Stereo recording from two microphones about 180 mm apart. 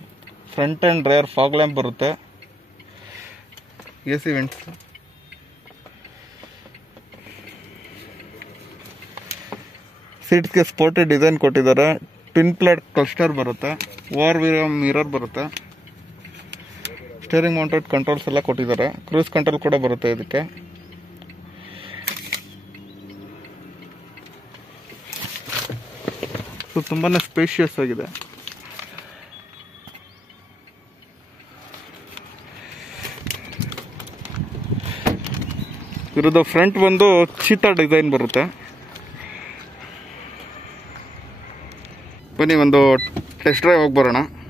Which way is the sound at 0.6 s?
35° right (ahead or behind).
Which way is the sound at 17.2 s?
15° right (ahead or behind).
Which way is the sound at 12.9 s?
5° right (ahead or behind).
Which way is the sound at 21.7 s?
30° right (ahead or behind).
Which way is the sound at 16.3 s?
75° right (ahead or behind).